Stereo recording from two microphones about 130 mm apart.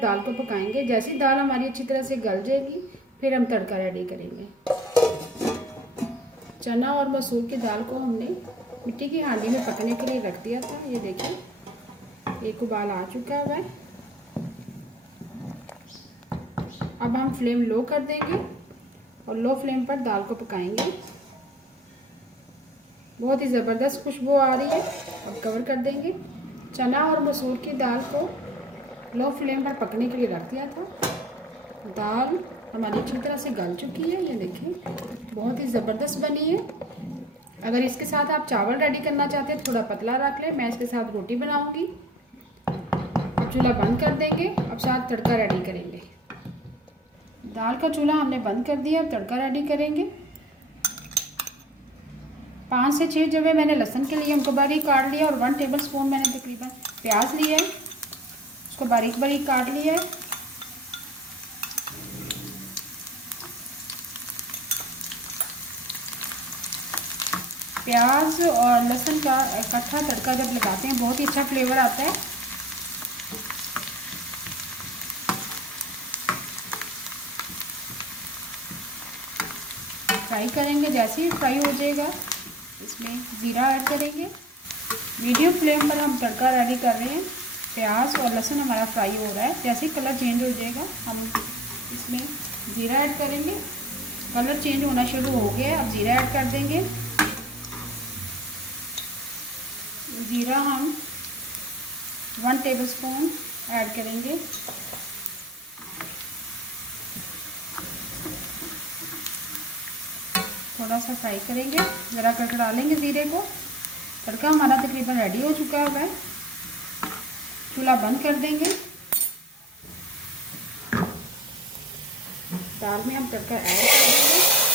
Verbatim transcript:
दाल को पकाएंगे। जैसे ही दाल हमारी अच्छी तरह से गल जाएगी फिर हम तड़का रेडी करेंगे। चना और मसूर की दाल को हमने मिट्टी की हांडी में पकने के लिए रख दिया था। ये देखिए एक उबाल आ चुका है। अब हम फ्लेम लो कर देंगे और लो फ्लेम पर दाल को पकाएंगे। बहुत ही ज़बरदस्त खुशबू आ रही है। अब कवर कर देंगे। चना और मसूर की दाल को लो फ्लेम पर पकने के लिए रख दिया था। दाल हमारी अच्छी तरह से गल चुकी है। ये देखिए बहुत ही ज़बरदस्त बनी है। अगर इसके साथ आप चावल रेडी करना चाहते हैं थोड़ा पतला रख लें। मैं इसके साथ रोटी बनाऊंगी। अब चूल्हा बंद कर देंगे। अब साथ तड़का रेडी करेंगे। दाल का चूल्हा हमने बंद कर दिया। अब तड़का रेडी करेंगे। पाँच से छः जगह मैंने लहसुन के लिए उनको बारीक काट लिया और वन टेबल स्पून मैंने तकरीबन प्याज लिया है, उसको बारीक बारीक काट लिया है। प्याज और लहसुन का इकट्ठा तड़का जब लगाते हैं बहुत ही अच्छा फ्लेवर आता है। फ्राई करेंगे। जैसे ही फ्राई हो जाएगा इसमें ज़ीरा ऐड करेंगे। मीडियम फ्लेम पर हम तड़का रेडी कर रहे हैं। प्याज और लहसुन हमारा फ्राई हो रहा है। जैसे ही कलर चेंज हो जाएगा हम इसमें ज़ीरा ऐड करेंगे। कलर चेंज होना शुरू हो गया। अब ज़ीरा ऐड कर देंगे। ज़ीरा हम वन टेबलस्पून ऐड करेंगे। थोड़ा सा फ्राई करेंगे, ज़रा कड़कड़ा लेंगे ज़ीरे को। तड़का हमारा तकरीबन रेडी हो चुका है। चूल्हा बंद कर देंगे। दाल में हम तड़का ऐड कर देंगे।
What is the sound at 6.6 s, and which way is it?
A woman's voice, 75° right (ahead or behind).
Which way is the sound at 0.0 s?
85° right.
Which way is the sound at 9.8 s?
75° right (ahead or behind).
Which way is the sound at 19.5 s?
90° right.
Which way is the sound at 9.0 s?
90° right.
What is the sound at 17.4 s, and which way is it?
A woman's voice, 90° right.